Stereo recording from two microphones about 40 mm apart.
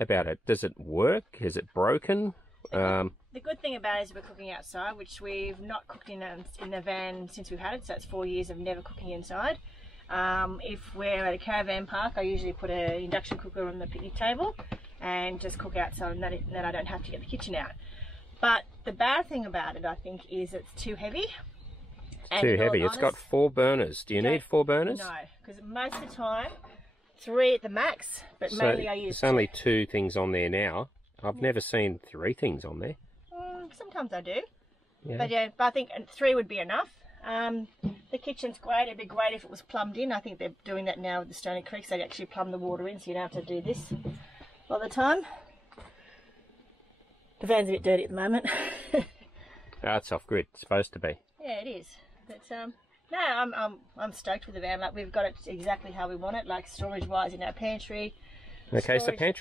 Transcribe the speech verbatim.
about it? Does it work? Is it broken? Um, the good thing about it is we're cooking outside, which we've not cooked in a, in the van since we've had it, so that's four years of never cooking inside. Um, if we're at a caravan park, I usually put an induction cooker on the picnic table and just cook outside, and then that I don't have to get the kitchen out. But the bad thing about it, I think, is it's too heavy. It's too heavy. Honest, it's got four burners. Do you need four burners? No, because most of the time, three at the max, but so mainly I use There's two. only two things on there now. I've never seen three things on there. Mm, sometimes I do. Yeah. But yeah, but I think three would be enough. Um, the kitchen's great. It'd be great if it was plumbed in. I think they're doing that now with the Stony Creeks. They actually plumb the water in, so you don't have to do this all the time. The van's a bit dirty at the moment. Oh, it's off grid. It's supposed to be. Yeah, it is. But um, no, I'm I'm I'm stoked with the van. Like, we've got it exactly how we want it. Like, storage wise in our pantry. Okay, storage. So pantry.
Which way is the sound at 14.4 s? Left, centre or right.
Centre.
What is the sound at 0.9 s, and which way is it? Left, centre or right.
Speech, left.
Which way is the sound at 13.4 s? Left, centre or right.
Left.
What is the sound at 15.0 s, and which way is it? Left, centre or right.
Speech, left.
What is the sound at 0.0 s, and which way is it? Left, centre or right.
Speech, left.